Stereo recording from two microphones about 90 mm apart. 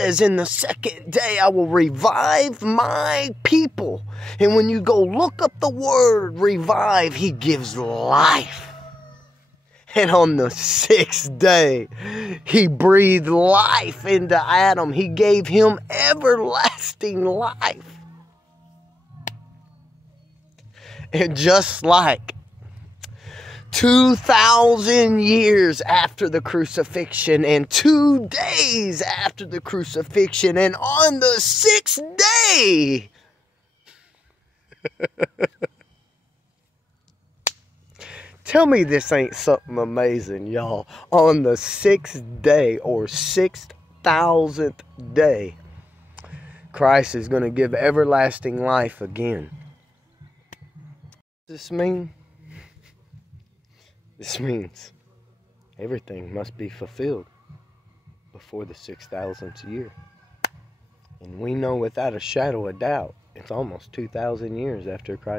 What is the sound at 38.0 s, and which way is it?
Speech, 10° right (ahead or behind).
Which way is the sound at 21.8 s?
10° right (ahead or behind).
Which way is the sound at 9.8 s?
5° left (ahead or behind).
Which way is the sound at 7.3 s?
5° left (ahead or behind).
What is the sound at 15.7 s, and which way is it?
Speech, 20° right (ahead or behind).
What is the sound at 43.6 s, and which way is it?
Speech, centre (ahead or behind).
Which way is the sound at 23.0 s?
Centre (ahead or behind).